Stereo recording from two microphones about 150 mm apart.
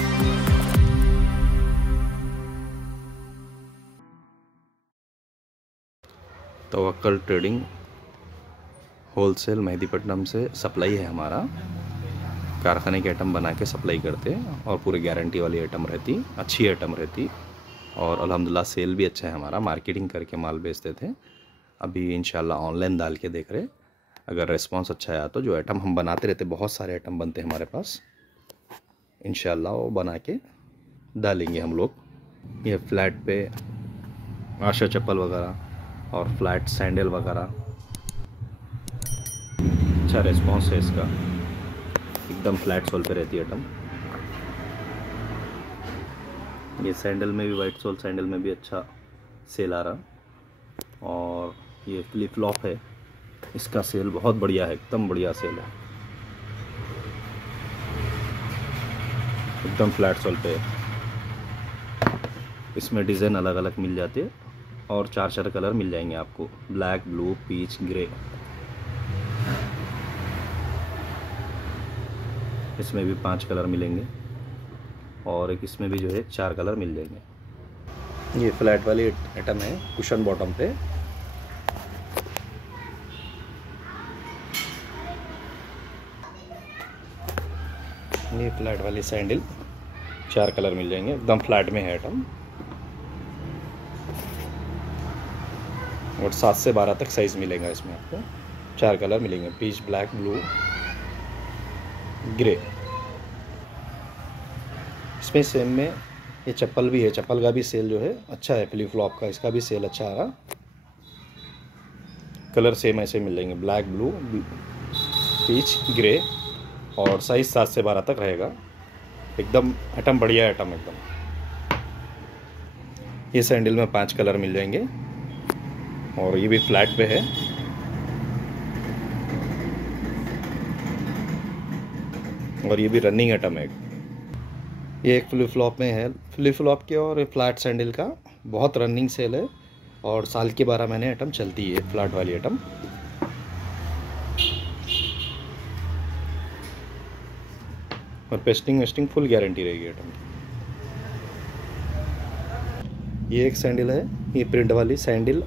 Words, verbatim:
तवक्कल trading wholesale Mehdipatnam से supply है हमारा। कारखाने के आइटम बना के सप्लाई करते और पूरी गारंटी वाली आइटम रहती, अच्छी आइटम रहती और अल्हम्दुलिल्लाह सेल भी अच्छा है हमारा। मार्केटिंग करके माल बेचते थे, अभी इंशाल्लाह ऑनलाइन डाल के देख रहे। अगर रिस्पांस अच्छा आया तो जो आइटम हम बनाते रहते, बहुत सारे आइटम बनते हैं हमारे पास, इंशाल्लाह वो बना के डालेंगे हम लोग। ये फ्लैट पे आशा चप्पल वगैरह और फ्लैट सैंडल वगैरह, अच्छा रिस्पांस है इसका, एकदम फ्लैट सोल पे रहती है आइटम। ये सैंडल में भी, वाइट सोल सैंडल में भी अच्छा सेल आ रहा। और ये फ्लिप फ्लॉप है, इसका सेल बहुत बढ़िया है, एकदम बढ़िया सेल है, एकदम फ्लैट सोल पे। इसमें डिज़ाइन अलग अलग मिल जाते हैं और चार चार कलर मिल जाएंगे आपको, ब्लैक, ब्लू, पीच, ग्रे। इसमें भी पांच कलर मिलेंगे और एक इसमें भी जो है चार कलर मिल जाएंगे। ये फ्लैट वाली आइटम है, कुशन बॉटम पे। ये फ्लैट वाली सैंडल, चार कलर मिल जाएंगे, एकदम फ्लैट में है आइटम और सात से बारह तक साइज मिलेगा इसमें आपको। चार कलर मिलेंगे, पीच, ब्लैक, ब्लू, ग्रे। इसमें सेम में ये चप्पल भी है, चप्पल का भी सेल जो है अच्छा है, फ्लिप फ्लॉप का, इसका भी सेल अच्छा आ रहा। कलर सेम ऐसे मिलेंगे, ब्लैक, ब्लू, पीच, ग्रे और साइज सात से बारह तक रहेगा। एकदम आइटम बढ़िया आइटम एकदम। ये सैंडल में पांच कलर मिल जाएंगे और ये भी फ्लैट पे है। और ये भी रनिंग आइटम है। ये एक फ्लिप फ्लॉप में है, फ्लिप फ्लॉप के और फ्लैट सैंडल का बहुत रनिंग सेल है और साल के बारह महीने आइटम चलती है फ्लैट वाली आइटम। और पेस्टिंग वेस्टिंग फुल गारंटी रहेगी आइटम की। ये एक सैंडल है, ये प्रिंट वाली सैंडल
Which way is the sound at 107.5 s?
5° left (ahead or behind).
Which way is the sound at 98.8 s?
5° left (ahead or behind).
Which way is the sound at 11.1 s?
10° right (ahead or behind).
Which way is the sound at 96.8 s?
5° left (ahead or behind).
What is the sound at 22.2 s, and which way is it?
Speech, centre (ahead or behind).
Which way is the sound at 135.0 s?
10° left (ahead or behind).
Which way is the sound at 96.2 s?
10° right (ahead or behind).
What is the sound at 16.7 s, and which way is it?
Speech, 15° right (ahead or behind).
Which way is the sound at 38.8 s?
Centre (ahead or behind).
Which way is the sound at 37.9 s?
Centre (ahead or behind).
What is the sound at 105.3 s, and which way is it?
Speech, 5° left (ahead or behind).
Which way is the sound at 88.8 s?
15° left (ahead or behind).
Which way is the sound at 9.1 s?
Centre (ahead or behind).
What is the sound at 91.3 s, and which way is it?
Speech, 5° left (ahead or behind).